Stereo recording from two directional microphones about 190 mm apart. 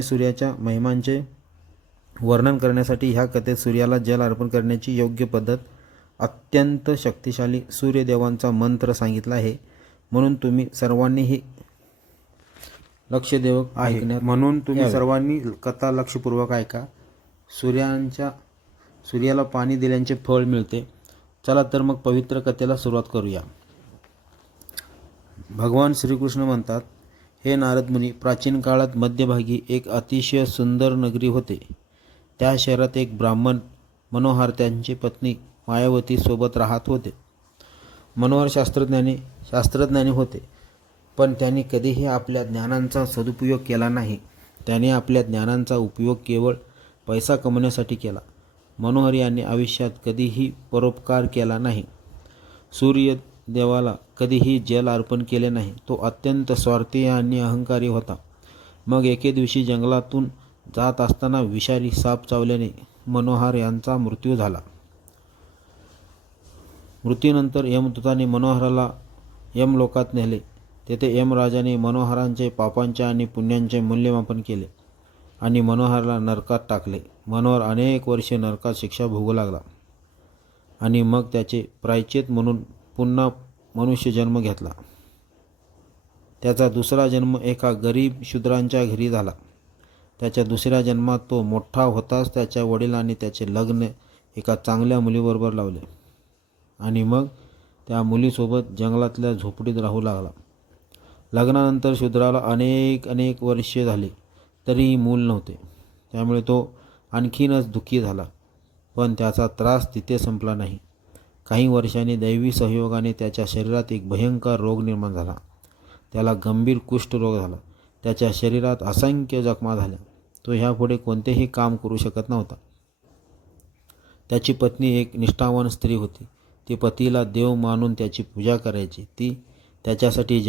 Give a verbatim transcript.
सूर्याच्या महिमांचे वर्णन करण्यासाठी ह्या कथेत सूर्याला जल अर्पण करण्याची योग्य पद्धत, अत्यंत शक्तिशाली सूर्यदेवांचा मंत्र सांगितला आहे. म्हणून तुम्ही सर्वांनी ही लक्षदेवक ऐकण्यात म्हणून तुम्ही सर्वांनी कथा लक्षपूर्वक ऐका. सूर्यांच्या सूर्याला पाणी दिल्याचे फळ मिळते. चला तर मग पवित्र कथेला सुरुवात करूया. भगवान श्रीकृष्ण म्हणतात, हे नारद मुनी, प्राचीन काळात मध्यभागी एक अतिशय सुंदर नगरी होते. त्या शहरात एक ब्राह्मण मनोहर त्यांची पत्नी मायावती सोबत राहत होते. मनोहर शास्त्रज्ञानी शास्त्रज्ञानी होते, पण त्यांनी कधीही आपल्या ज्ञानांचा सदुपयोग केला नाही. त्याने आपल्या ज्ञानांचा उपयोग केवळ पैसा कमवण्यासाठी केला. मनोहर यांनी आयुष्यात कधीही परोपकार केला नाही. सूर्यदेवाला कधीही जल अर्पण केले नाही. तो अत्यंत स्वार्थी आणि अहंकारी होता. मग एके दिवशी जंगलातून जात असताना विषारी साप चावल्याने मनोहर यांचा मृत्यू झाला. मृत्यूनंतर यमदूताने मनोहराला यमलोकात नेले. तेथे यमराजाने मनोहरांचे पापांचे आणि पुण्यांचे मूल्यमापन केले आणि मनोहरला नरकात टाकले. मनोहर अनेक वर्षे नरकात शिक्षा भोगू लागला आणि मग त्याचे प्रायश्चित म्हणून पुन्हा मनुष्य जन्म घेतला. त्याचा दुसरा जन्म एका गरीब शूद्रांच्या घरी झाला. त्याच्या दुसऱ्या जन्मात तो मोठा होताच त्याच्या वडिलांनी त्याचे लग्न एका चांगल्या मुलीबरोबर लावले आणि मग त्या मुलीसोबत जंगलातल्या झोपडीत राहू लागला. लग्नानंतर शूद्राला अनेक अनेक वर्षे झाले तरीही मूल नव्हते. त्यामुळे तो आणखीनच दुःखी झाला. पण त्याचा त्रास तिथे संपला नाही. काही वर्षांनी दैवी सहयोगाने त्याच्या शरीरात एक भयंकर रोग निर्माण झाला. त्याला गंभीर कुष्ठरोग झाला. त्याच्या शरीरात असंख्य जखमा झाल्या. तो ह्यापुढे कोणतेही काम करू शकत नव्हता. त्याची पत्नी एक निष्ठावान स्त्री होती. ती पतीला देव मानून त्याची पूजा करायची. ती त्याच्यासाठी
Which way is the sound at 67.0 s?
35° right (ahead or behind).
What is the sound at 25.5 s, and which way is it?
Speech, 25° right (ahead or behind).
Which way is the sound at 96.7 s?
35° right (ahead or behind).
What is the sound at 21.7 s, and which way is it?
Speech, 25° right (ahead or behind).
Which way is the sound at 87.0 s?
40° right (ahead or behind).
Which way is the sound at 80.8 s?
35° right (ahead or behind).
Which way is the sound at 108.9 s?
35° right (ahead or behind).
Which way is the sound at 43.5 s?
15° right (ahead or behind).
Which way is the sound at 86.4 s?
40° right (ahead or behind).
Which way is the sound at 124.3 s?
35° right (ahead or behind).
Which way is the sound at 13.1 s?
25° right (ahead or behind).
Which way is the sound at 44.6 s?
35° right (ahead or behind).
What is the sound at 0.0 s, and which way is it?
Speech, 35° right (ahead or behind).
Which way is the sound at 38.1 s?
30° right (ahead or behind).